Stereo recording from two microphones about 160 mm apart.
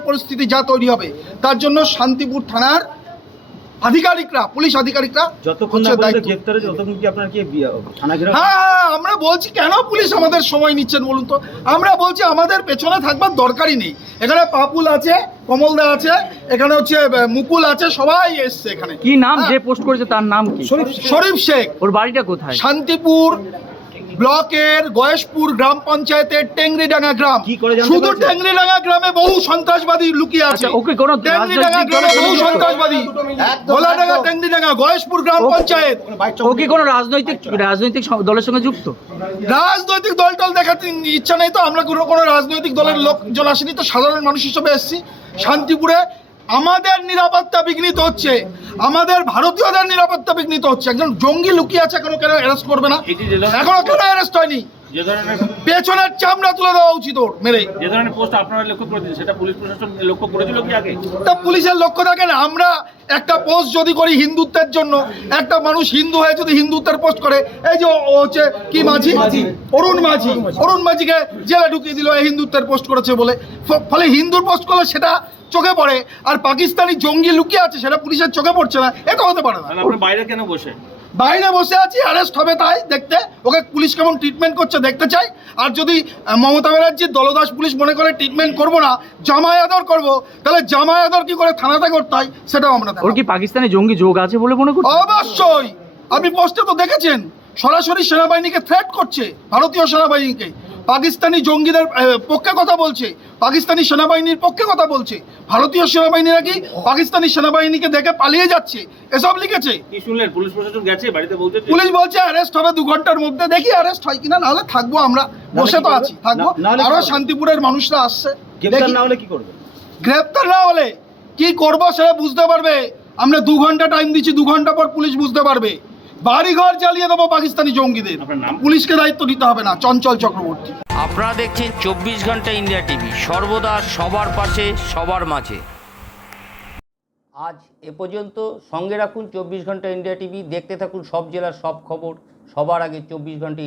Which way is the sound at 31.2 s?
Centre (ahead or behind).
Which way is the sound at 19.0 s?
10° right (ahead or behind).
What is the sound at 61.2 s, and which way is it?
A man's voice, 5° right (ahead or behind).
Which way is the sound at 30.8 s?
10° right (ahead or behind).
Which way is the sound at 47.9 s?
Centre (ahead or behind).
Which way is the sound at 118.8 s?
75° right (ahead or behind).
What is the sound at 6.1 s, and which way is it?
Speech, 65° right (ahead or behind).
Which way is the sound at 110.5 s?
70° right (ahead or behind).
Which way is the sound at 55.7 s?
Centre (ahead or behind).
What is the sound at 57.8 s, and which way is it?
Speech, 65° right (ahead or behind).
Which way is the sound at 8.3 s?
Centre (ahead or behind).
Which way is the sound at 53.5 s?
5° right (ahead or behind).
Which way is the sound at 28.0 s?
Centre (ahead or behind).